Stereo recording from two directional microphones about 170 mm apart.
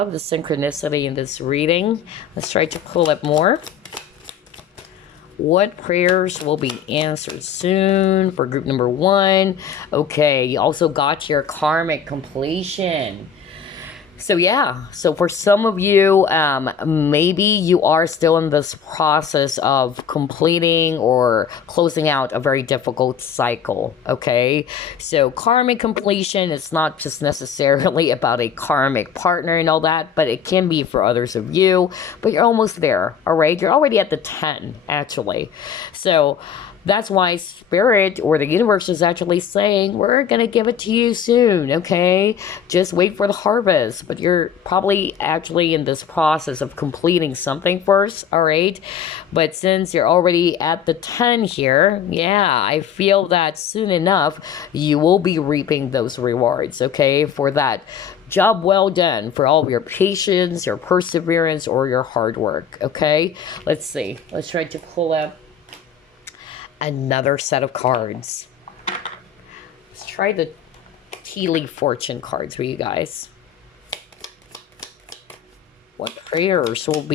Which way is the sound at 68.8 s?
40° left (ahead or behind).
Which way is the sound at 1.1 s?
40° left (ahead or behind).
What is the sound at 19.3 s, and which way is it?
Speech, 20° left (ahead or behind).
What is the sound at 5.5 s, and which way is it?
Speech, 45° left (ahead or behind).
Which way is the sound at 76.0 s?
30° left (ahead or behind).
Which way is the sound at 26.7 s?
10° left (ahead or behind).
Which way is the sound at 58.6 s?
25° left (ahead or behind).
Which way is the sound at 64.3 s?
30° right (ahead or behind).